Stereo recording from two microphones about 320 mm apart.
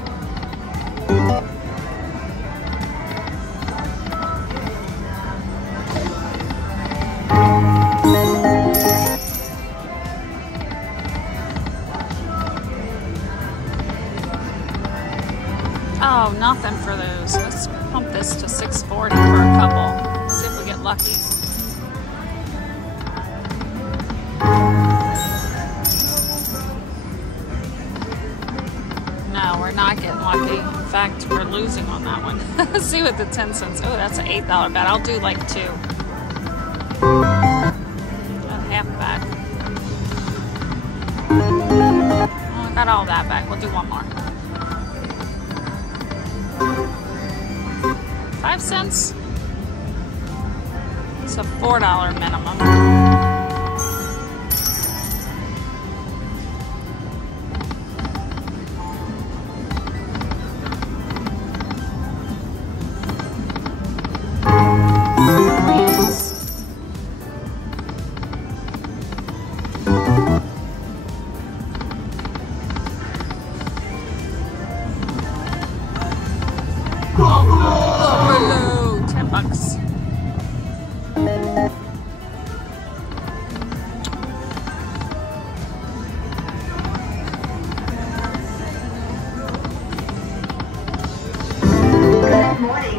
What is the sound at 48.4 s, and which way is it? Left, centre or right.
A woman's voice, centre.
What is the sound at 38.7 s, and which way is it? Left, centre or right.
Music, centre.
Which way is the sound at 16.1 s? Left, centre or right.
Centre.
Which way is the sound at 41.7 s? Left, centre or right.
Centre.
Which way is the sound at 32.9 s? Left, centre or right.
Centre.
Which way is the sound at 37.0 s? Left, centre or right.
Centre.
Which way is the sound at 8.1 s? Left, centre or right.
Centre.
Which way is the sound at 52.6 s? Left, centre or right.
Centre.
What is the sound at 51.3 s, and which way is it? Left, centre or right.
Speech, centre.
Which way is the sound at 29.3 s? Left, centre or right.
Left.